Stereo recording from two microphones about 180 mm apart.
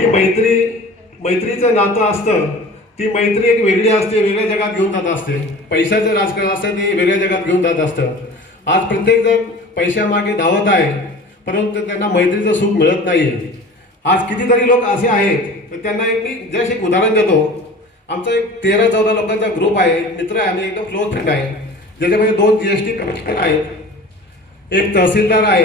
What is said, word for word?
मैत्री मैत्रीचं नातं असतं, ती मैत्री एक वेगळी असते, वेगळ्या जगात घेऊन जात असते. पैशाचं राजकारण असतं ते वेगळ्या जगात घेऊन जात असतं. आज प्रत्येक जण पैशामागे धावत आहे, परंतु त्यांना मैत्रीचं सुख मिळत नाही. आज कितीतरी लोक असे आहेत तर त्यांना एक मी जस्ट एक उदाहरण देतो. आमचा एक तेरा चौदा लोकांचा ग्रुप आहे, मित्र आहे आणि एकदम क्लोज फ्रेंड आहे, ज्याच्यामध्ये दोन जी एस टी कमिशनर आहेत, एक तहसीलदार आहे.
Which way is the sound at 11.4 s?
90° left.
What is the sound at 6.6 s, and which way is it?
Speech, 90° left.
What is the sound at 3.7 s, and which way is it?
A man's voice, 35° left (ahead or behind).